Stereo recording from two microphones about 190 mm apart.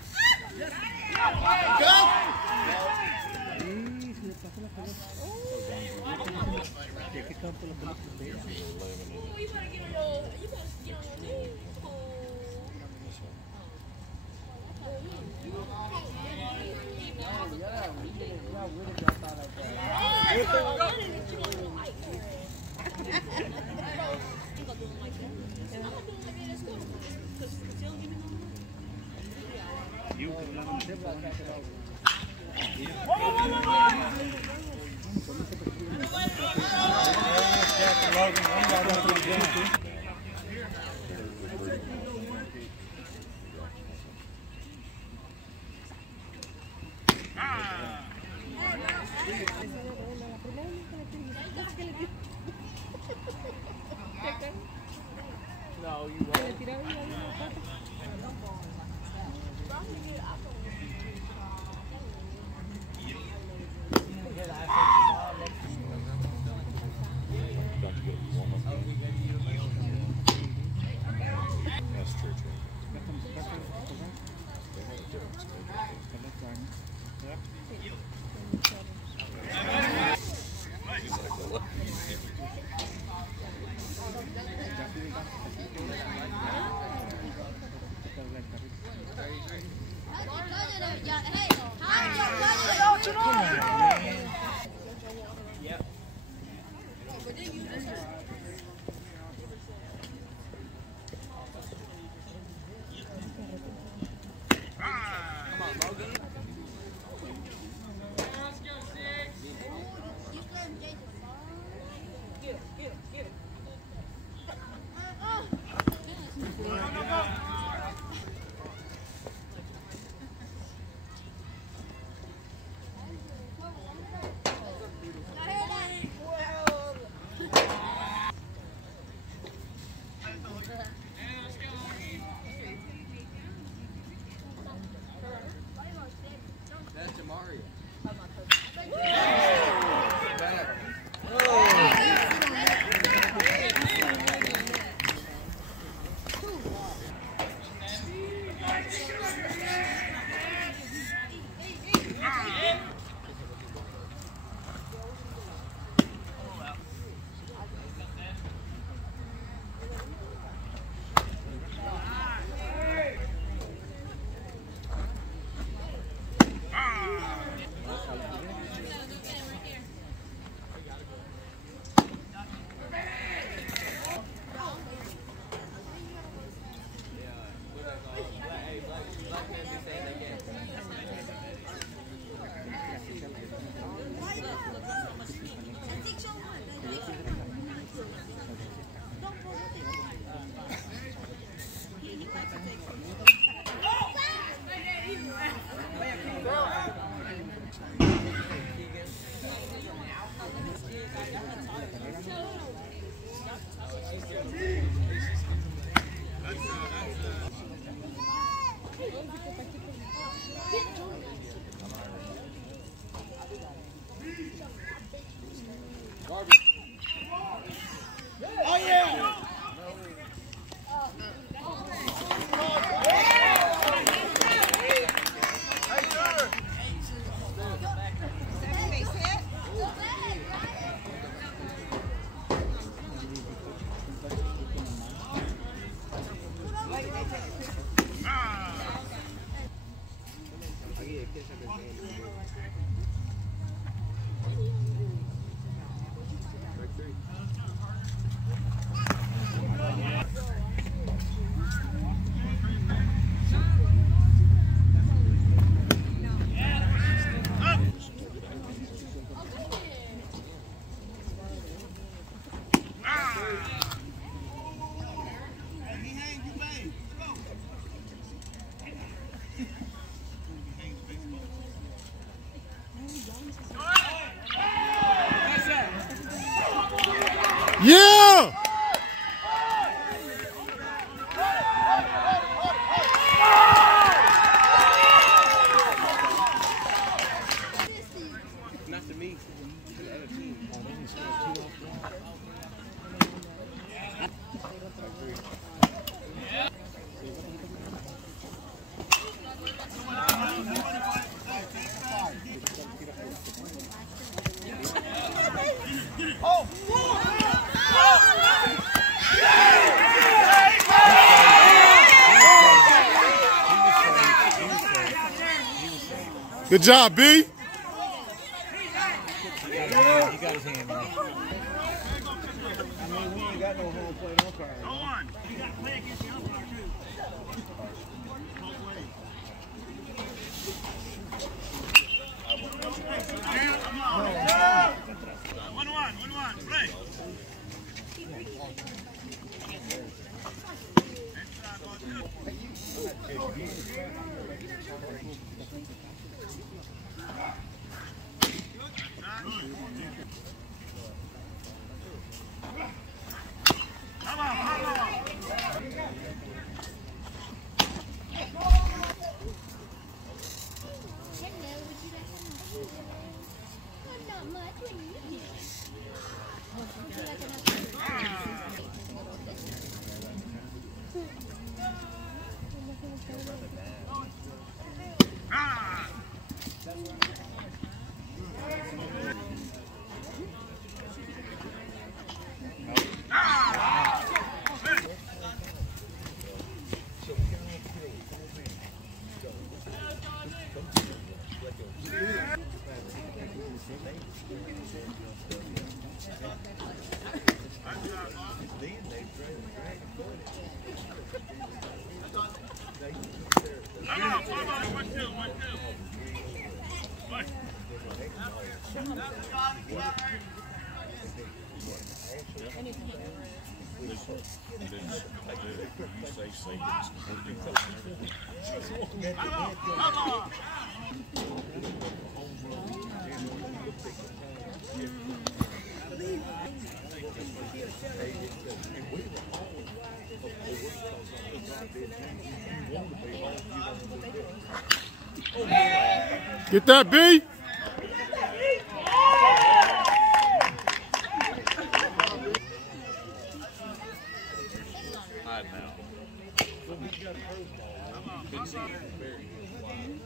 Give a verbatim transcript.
No, you won't. That's true, true. Yeah! Not to me, to the other team. Oh! Good job, B. He got his hand, man. I mean, we ain't got no home plate umpire. Go on. You got to play against the umpire, too. Come on. One one, one one, play. Come on, come on. Get that, B. Hide now.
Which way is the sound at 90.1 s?
25° right (ahead or behind).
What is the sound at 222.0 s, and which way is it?
Run, 30° right (ahead or behind).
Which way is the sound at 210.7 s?
30° right (ahead or behind).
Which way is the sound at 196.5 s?
65° left (ahead or behind).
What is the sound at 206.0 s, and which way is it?
Chop, 10° left (ahead or behind).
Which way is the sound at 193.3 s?
10° left (ahead or behind).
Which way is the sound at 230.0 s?
25° right (ahead or behind).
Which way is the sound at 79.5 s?
75° left (ahead or behind).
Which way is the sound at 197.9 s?
15° right (ahead or behind).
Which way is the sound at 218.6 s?
40° right (ahead or behind).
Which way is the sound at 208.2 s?
45° left (ahead or behind).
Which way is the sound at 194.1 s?
50° right (ahead or behind).